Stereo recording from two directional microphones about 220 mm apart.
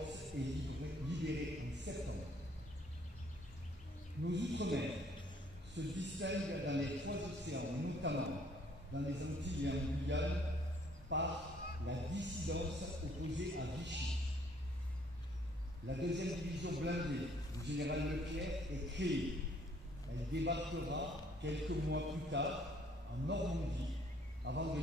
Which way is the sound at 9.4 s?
55° right (ahead or behind).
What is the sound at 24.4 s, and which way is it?
Speech, 55° right (ahead or behind).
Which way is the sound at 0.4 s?
50° right (ahead or behind).